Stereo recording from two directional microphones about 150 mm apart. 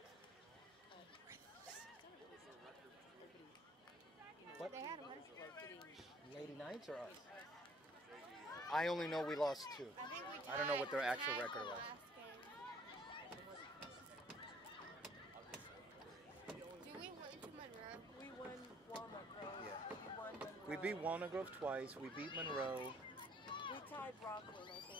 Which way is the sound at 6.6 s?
Centre (ahead or behind).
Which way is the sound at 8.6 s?
Centre (ahead or behind).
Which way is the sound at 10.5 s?
10° right (ahead or behind).